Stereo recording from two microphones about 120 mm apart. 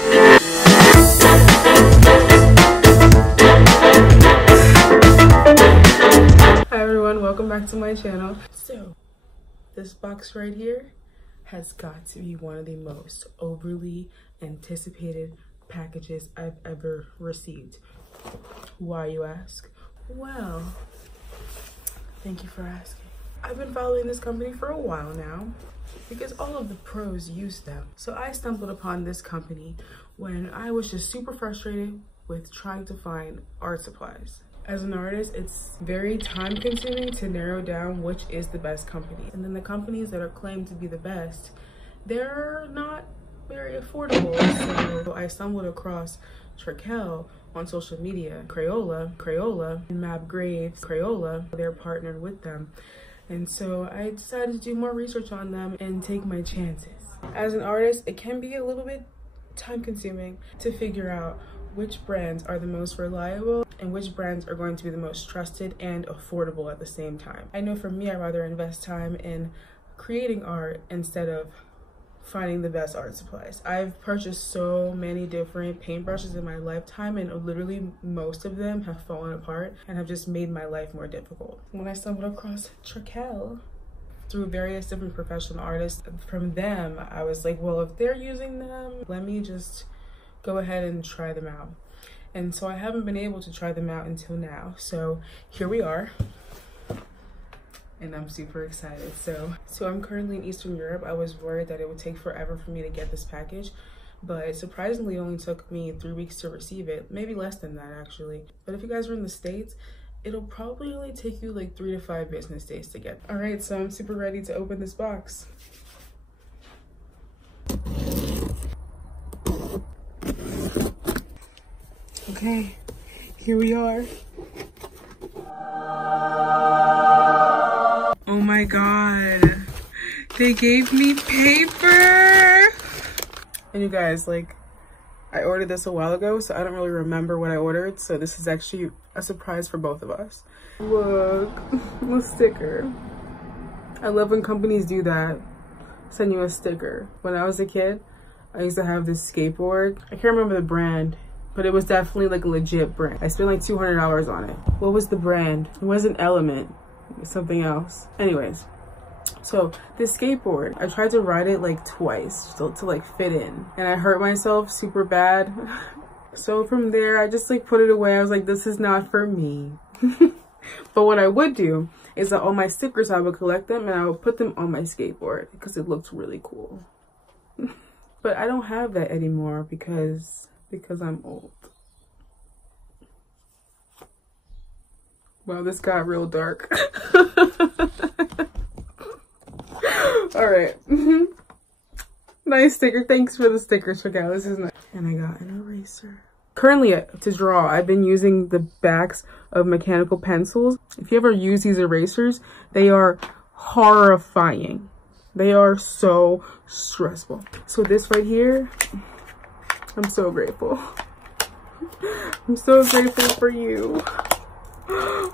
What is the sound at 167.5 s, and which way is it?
Speech, 20° left (ahead or behind).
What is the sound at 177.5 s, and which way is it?
Speech, 20° left (ahead or behind).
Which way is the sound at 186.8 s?
Centre (ahead or behind).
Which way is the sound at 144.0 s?
15° left (ahead or behind).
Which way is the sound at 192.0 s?
20° left (ahead or behind).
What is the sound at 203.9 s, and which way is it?
Speech, 5° left (ahead or behind).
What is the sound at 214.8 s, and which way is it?
Gasp, 20° left (ahead or behind).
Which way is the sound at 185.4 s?
15° left (ahead or behind).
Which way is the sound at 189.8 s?
15° left (ahead or behind).